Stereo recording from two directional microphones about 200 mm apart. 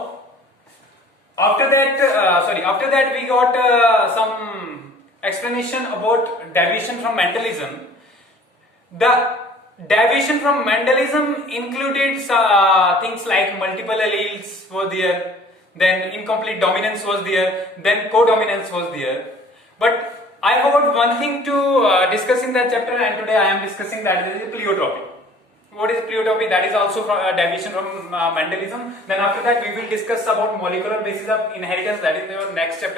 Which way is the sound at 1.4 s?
15° left (ahead or behind).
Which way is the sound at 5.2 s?
5° left (ahead or behind).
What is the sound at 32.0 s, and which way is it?
A man's voice, centre (ahead or behind).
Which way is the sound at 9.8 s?
Centre (ahead or behind).